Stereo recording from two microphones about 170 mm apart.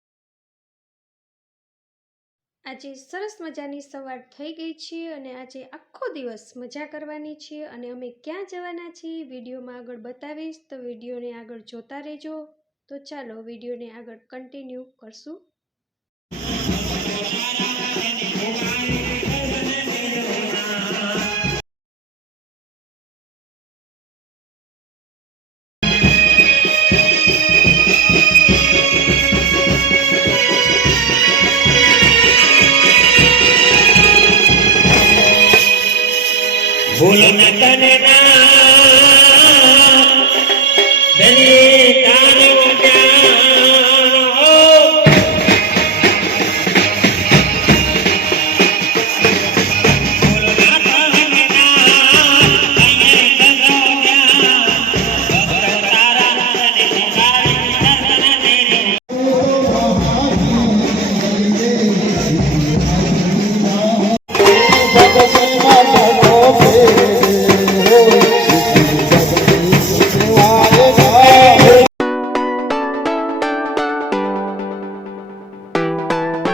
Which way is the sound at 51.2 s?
50° left (ahead or behind).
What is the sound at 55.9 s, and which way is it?
Music, 45° left (ahead or behind).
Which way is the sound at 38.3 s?
85° left.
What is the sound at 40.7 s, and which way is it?
Music, 90° left.